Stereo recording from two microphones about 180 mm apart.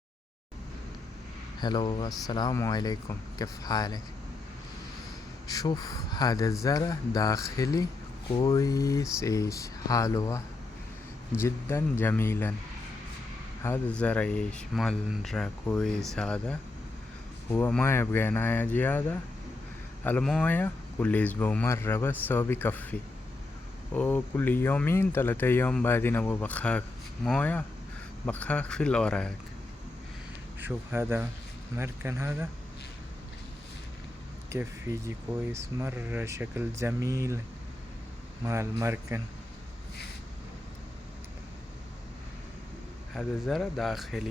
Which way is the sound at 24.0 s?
10° left (ahead or behind).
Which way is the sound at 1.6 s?
25° left (ahead or behind).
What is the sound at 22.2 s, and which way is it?
Speech, 10° left (ahead or behind).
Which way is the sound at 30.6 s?
10° right (ahead or behind).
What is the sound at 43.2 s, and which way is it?
Speech, centre (ahead or behind).